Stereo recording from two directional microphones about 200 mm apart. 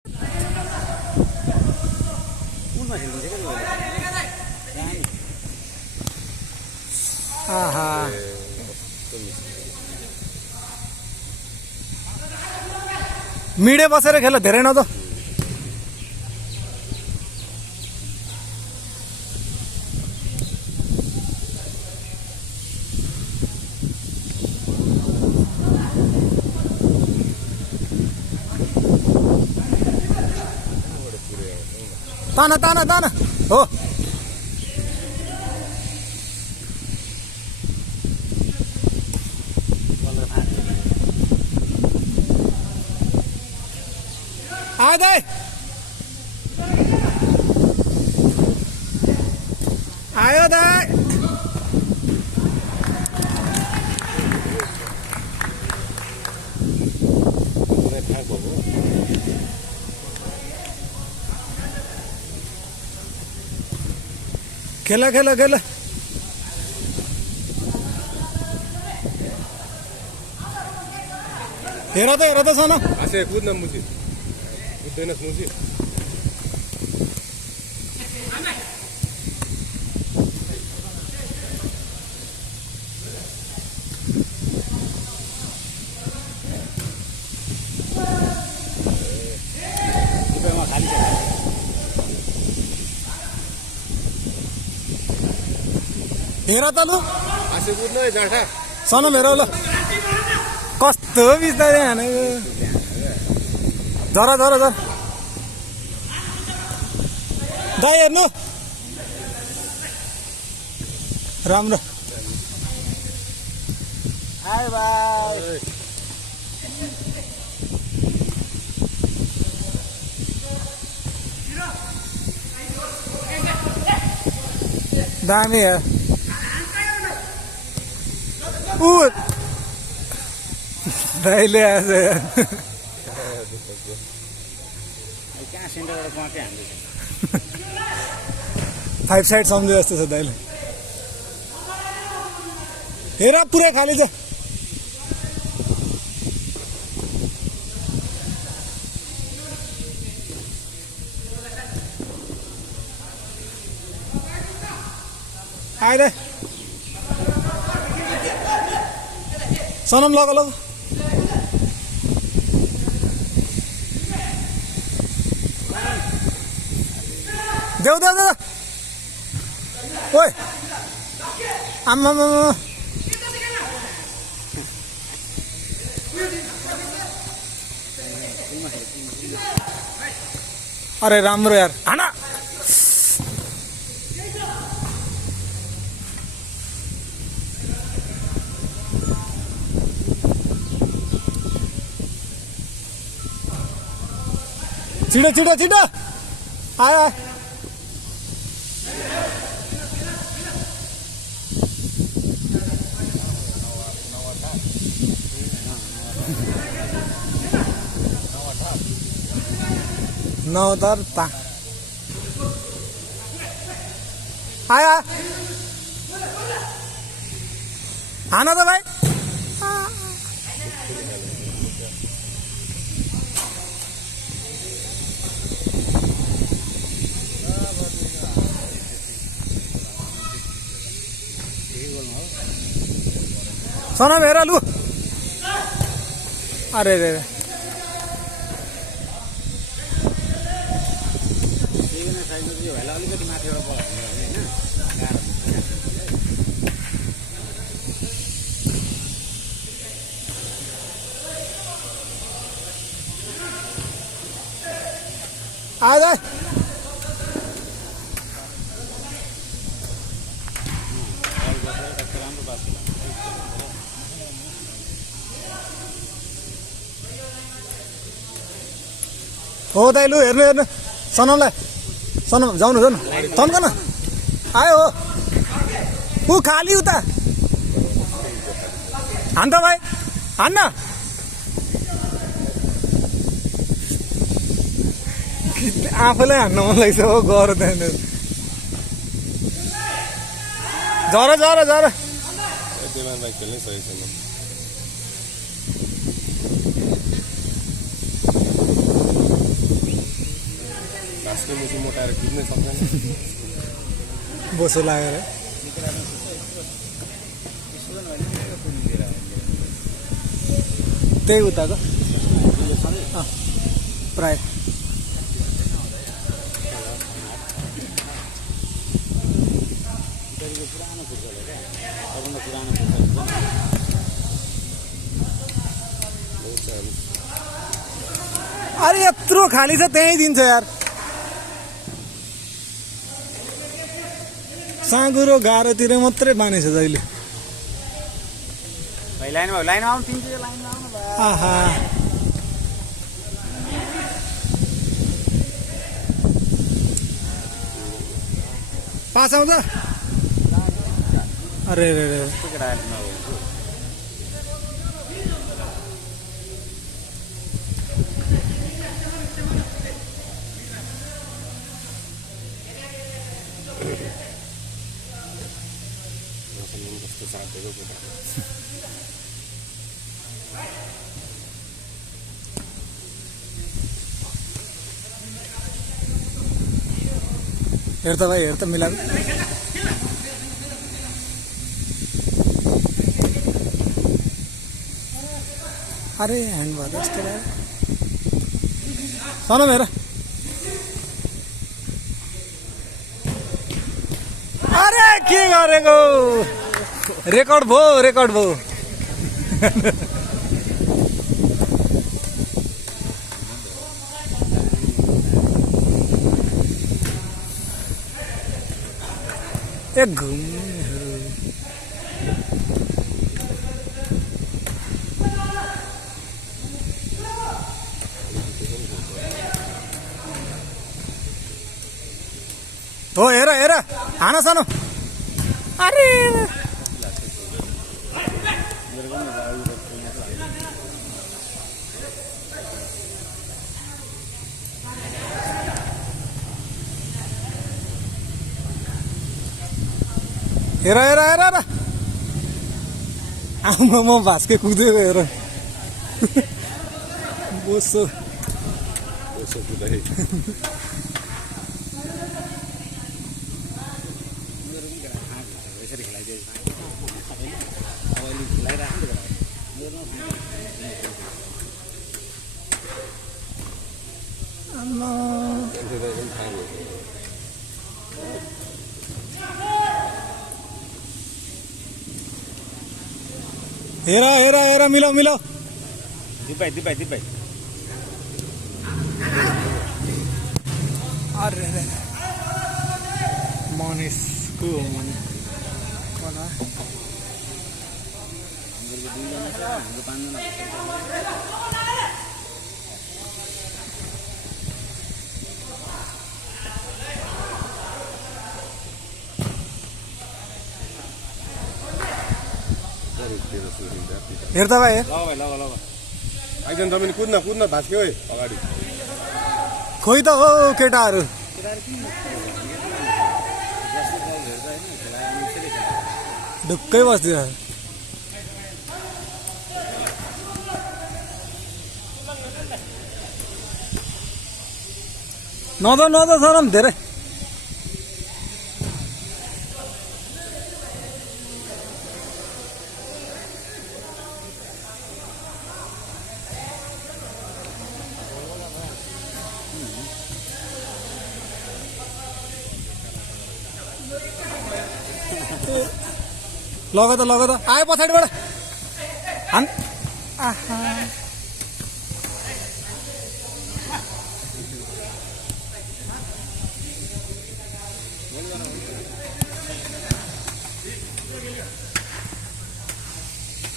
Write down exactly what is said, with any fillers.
Aha. Midday बसेर खेल धेरै न त ताना ताना ताना हो आदे आयो दाइ खेला खेला खेला हेरा त हेरा त सानो आसे कुद्न मुसी कुद्दैनस् मुसी हेरा त लु आसे कुद्न है जाठा सानो मेरो ल कस्तो बिस्तारै हाने जरा जरा जरा दाइ हेर्नु राम्रो हाय भाइ दामी है ऊ दाइले आछ कहाँ सेन्टरबाट पाटे हान्दैछ फाइभ साइड सम्झे जस्तो छ दाइले हेर पुरै खाली छ आइले सनम लग लग देऊ देऊ देऊ ओइ आम्मा अरे राम्रो यार हाना छिटो छिटो छिटो आय आय नौतर ता आय आय आना तो भाई सोना मेरा लू अरे रे रे आ जाए हो दाइ लु हेर्नु हेर्नु सनमलाई सनम जाउनु जाउनु तन्कन आयो हो ऊ खाली उता हान्त भाइ हान्न आफूलाई हान्न मन लाग्छ हो गर त्यहाँनिर झर झर झर खेल्नै सकेको छैन घाँसको मुसु मोटाएर खिच्नै सक्दैन बोसो लागेर त्यही उताको प्राय पुरानो फुर्सद हो क्या सबभन्दा पुरानो फुर्सद अरे यत्रो खाली छ त्यही दिन्छ यार साँगुरो गाह्रोतिर मात्रै बानेछ जहिले भाइ लाइनमा लाइनमा आउनु तिन चाहिँ लाइनमा आउनु भयो आहा पास आउँछ अरे रे रे हेर त भाइ हेर त मिलाएको अरे ह्यान्ड भयो जस्तो सनम हेर अरे के गरेको रेकर्ड भयो रेकर्ड भयो एक घुम हो हेर हेर हाना सानो अरे हेर हेर हेर हेर आमा म भास्के कुदेको हेर बोसो बोसो कुदाइ हेरा हेरा हेरा मिलाऊ मिलाऊ दिपाई दिपाई दिपाई अरे रे मनिस को हो मनिस कोन हो हाम्रो दुई जना छ हाम्रो पाँच जना हेर त भाइ ल भाइ ल ल आइजन तपाईले कुद्न कुद्न भास्क्यो है अगाडि खोइ त हो केटाहरु ढुक्कै बस्दिरा नद नद सनम धेरै लगा त लगा त आयो पछाडिबाट हान आहा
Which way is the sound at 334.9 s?
35° right (ahead or behind).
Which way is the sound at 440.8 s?
20° right (ahead or behind).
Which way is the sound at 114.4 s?
20° left (ahead or behind).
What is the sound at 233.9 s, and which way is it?
Speech, 10° right (ahead or behind).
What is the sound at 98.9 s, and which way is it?
A man's voice, 25° right (ahead or behind).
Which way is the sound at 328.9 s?
15° right (ahead or behind).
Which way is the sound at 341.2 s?
40° right (ahead or behind).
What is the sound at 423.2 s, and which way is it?
Speech, 15° right (ahead or behind).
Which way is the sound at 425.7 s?
5° right (ahead or behind).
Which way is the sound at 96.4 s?
25° right (ahead or behind).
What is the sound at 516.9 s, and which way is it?
Speech, 30° right (ahead or behind).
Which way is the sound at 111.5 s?
30° right (ahead or behind).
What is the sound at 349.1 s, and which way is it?
Speech, 45° right (ahead or behind).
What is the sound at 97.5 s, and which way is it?
Speech, 55° right (ahead or behind).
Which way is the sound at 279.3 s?
10° right (ahead or behind).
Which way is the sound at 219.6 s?
15° right (ahead or behind).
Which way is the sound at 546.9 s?
30° right (ahead or behind).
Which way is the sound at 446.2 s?
20° right (ahead or behind).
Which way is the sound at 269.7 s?
20° right (ahead or behind).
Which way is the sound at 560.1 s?
40° left (ahead or behind).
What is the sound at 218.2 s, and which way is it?
Speech, 10° right (ahead or behind).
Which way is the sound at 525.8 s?
10° left (ahead or behind).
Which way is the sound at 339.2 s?
5° left (ahead or behind).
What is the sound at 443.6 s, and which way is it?
A man's voice, 30° right (ahead or behind).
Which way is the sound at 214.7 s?
15° right (ahead or behind).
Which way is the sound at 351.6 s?
40° right (ahead or behind).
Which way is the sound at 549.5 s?
15° right (ahead or behind).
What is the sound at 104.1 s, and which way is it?
A man's voice, 15° right (ahead or behind).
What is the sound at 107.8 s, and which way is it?
Speech, 30° right (ahead or behind).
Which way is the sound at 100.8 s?
5° right (ahead or behind).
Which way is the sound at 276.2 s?
15° right (ahead or behind).